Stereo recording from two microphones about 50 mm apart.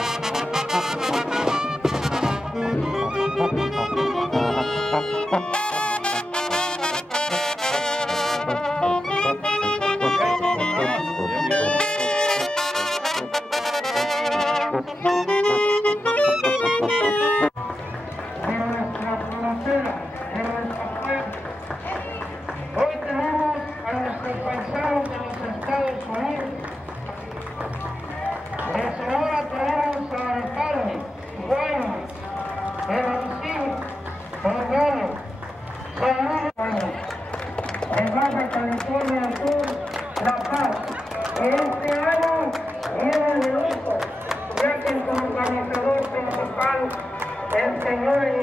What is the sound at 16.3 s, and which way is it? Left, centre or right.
Music, centre.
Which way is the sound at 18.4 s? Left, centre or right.
Left.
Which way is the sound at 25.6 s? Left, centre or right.
Right.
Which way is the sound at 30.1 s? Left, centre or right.
Centre.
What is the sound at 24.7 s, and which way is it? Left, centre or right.
Clip-clop, centre.